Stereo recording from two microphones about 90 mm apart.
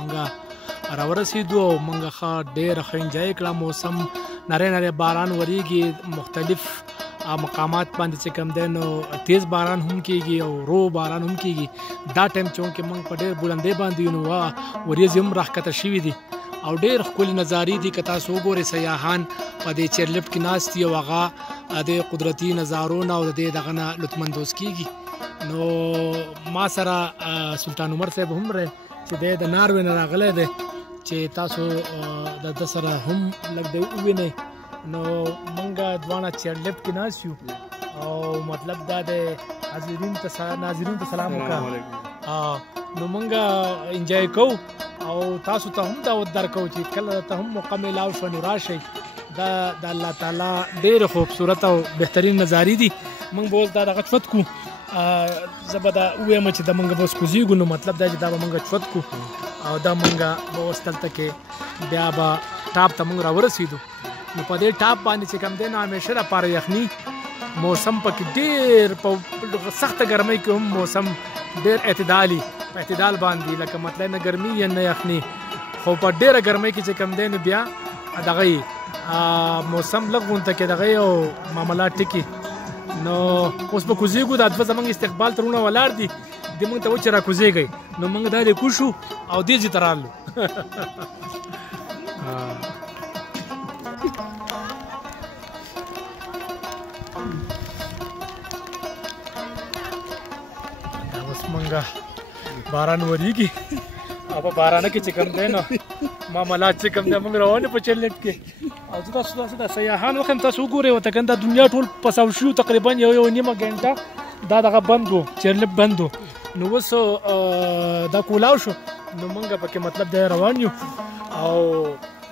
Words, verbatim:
را ورسېدو او موږ ښه ډېر ښه انجوای کړه موسم نری نری باران وریږي مختلف مقامات باندې چې کوم دی نو تیز باران هم کېږي او رو باران هم کېږي دا ټایم چونکې موږ په ډېر بلندۍ باندې نو وریځې هم راښکته شوي دي او ډېر ښکلي نظارې دي که تاسو وګورئ سیاحان په دې چیرلفټ کې ناست دي او هغه د قدرتي نظارو نه او د دې دغه نه لطفمندوز کېږي نو ما سره سلطان عمر صاحب هم دی چې دی د ناروې نه راغلی دی چې تاسو د ده سره هم لږ دی ووینئ نو موږ دواړه چیرلفټ کې ناست یو او مطلب دا دی حاضرین ته ناظرین ته سلام وکړه نو موږ انجوای کوو او تاسو ته هم دعوت درکوو چې کله ته هم موقع میلاو شوه نو راشئ دا د الله تعالی ډېرې خوبصورت او بهترین نظارې دي موږ به اوس دا دغه چوت کړو زه به دا ووایم چې دا موږ به اوس کوزېږو نو مطلب دا چې دا به موږ چوت کړو او دا موږ به اوس دلته کې بیا به ټاپ ته موږ راورسېدو نو په دې ټاپ باندې چې کوم دی نو همیشه لپاره یخني موسم پکې ډېر په سخته ګرمۍ کې هم موسم ډېر اعتدالي په اعتدال باندې لکه مطلب نه ګرمي یا نه یخني خو په ډېره ګرمۍ کې چې کوم دی نو بیا دغه موسم لږ غونته کې دغه او معاملات ټکي نو اوس به کوزېږو دا دوه زموږ استقبال ترونه ولاړ دي دې موږ ته و چې را کوزېږئ نو موږ دا دې کوشو او دې ځای ته رالو اوس موږ باران وریږي او په بارانه کې چې کوم دی نو معاملات چې کوم دی موږ روان په چیرلفټ کې او زه تاسو تاسو د سیاحان وخم تاسو وګورئ ورته که دا دنیا ټول پساو شو تقریبا یو یو نیمه ګنټه دا دغه بند و چیرلفټ بند و نو اوس دا کولاو شو نو موږ پکې مطلب دی روان یو او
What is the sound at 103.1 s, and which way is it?
Speech, 15° left (ahead or behind).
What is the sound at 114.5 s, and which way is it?
Speech, 20° right (ahead or behind).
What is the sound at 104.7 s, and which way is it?
Music, 20° left (ahead or behind).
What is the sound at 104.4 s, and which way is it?
Speech, 35° left (ahead or behind).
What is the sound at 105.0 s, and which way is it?
Speech, 40° left (ahead or behind).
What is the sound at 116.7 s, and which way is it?
Speech, 40° left (ahead or behind).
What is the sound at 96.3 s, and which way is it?
Music, centre (ahead or behind).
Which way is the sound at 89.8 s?
45° left (ahead or behind).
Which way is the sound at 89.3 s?
70° left (ahead or behind).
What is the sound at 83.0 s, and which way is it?
Speech, 35° left (ahead or behind).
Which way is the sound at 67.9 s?
25° left (ahead or behind).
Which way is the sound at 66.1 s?
30° left (ahead or behind).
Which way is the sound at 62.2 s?
45° left (ahead or behind).